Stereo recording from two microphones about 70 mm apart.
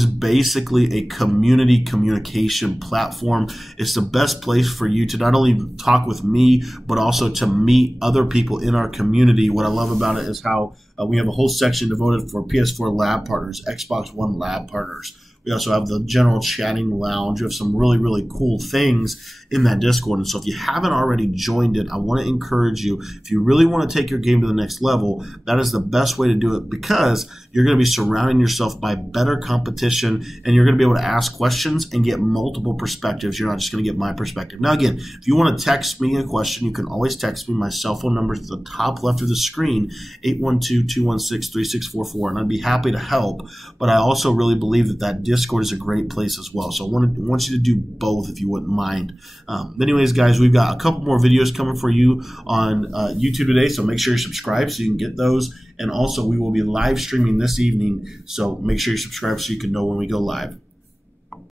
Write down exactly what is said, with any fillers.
is basically a community communication platform. It's the best place for you to not only talk with me, but also to meet other people in our community. What I love about it is how uh, we have a whole section devoted for P S four lab partners, Xbox One lab partners. We also have the general chatting lounge. We have some really, really cool things in that Discord. And so if you haven't already joined it, I want to encourage you, if you really want to take your game to the next level, that is the best way to do it, because you're going to be surrounding yourself by better competition, and you're going to be able to ask questions and get multiple perspectives. You're not just going to get my perspective. Now, again, if you want to text me a question, you can always text me. My cell phone number is at the top left of the screen, eight one two, two one six, three six four four, and I'd be happy to help. But I also really believe that that Discord is a great place as well. So I want, to, want you to do both if you wouldn't mind. Um, anyways, guys, we've got a couple more videos coming for you on uh, YouTube today, so make sure you subscribe so you can get those. And also, we will be live streaming this evening, so make sure you subscribe so you can know when we go live.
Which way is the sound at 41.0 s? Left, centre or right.
Centre.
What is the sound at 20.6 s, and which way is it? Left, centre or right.
Speech, centre.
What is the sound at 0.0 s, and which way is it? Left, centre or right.
Speech, centre.